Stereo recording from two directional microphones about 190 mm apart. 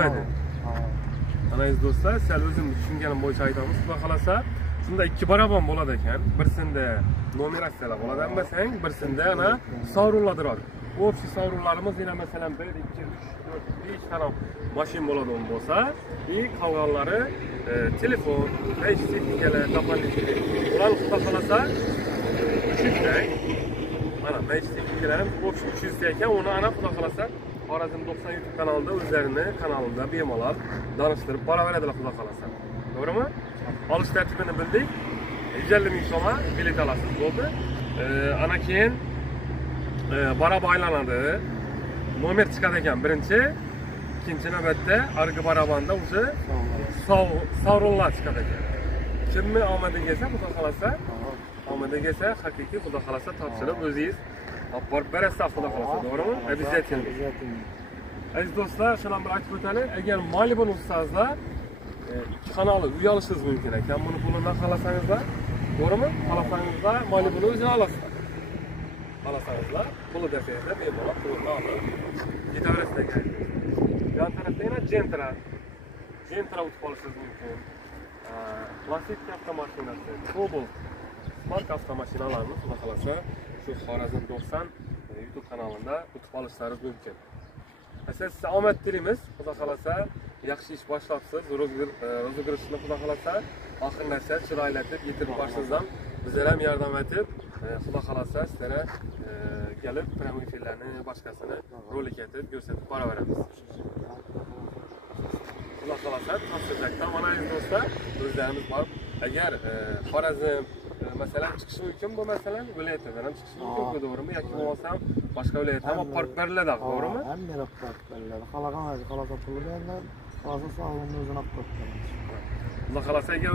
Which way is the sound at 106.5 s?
45° right (ahead or behind).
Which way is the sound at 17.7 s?
Centre (ahead or behind).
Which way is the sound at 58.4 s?
15° left (ahead or behind).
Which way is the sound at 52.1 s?
15° left (ahead or behind).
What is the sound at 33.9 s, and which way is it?
Speech, 5° left (ahead or behind).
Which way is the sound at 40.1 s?
Centre (ahead or behind).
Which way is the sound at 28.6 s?
15° left (ahead or behind).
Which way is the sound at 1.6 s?
20° left (ahead or behind).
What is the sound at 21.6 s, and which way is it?
Boat, 55° right (ahead or behind).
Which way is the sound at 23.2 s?
45° right (ahead or behind).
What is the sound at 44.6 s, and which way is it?
Speech, 5° left (ahead or behind).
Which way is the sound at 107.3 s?
55° right (ahead or behind).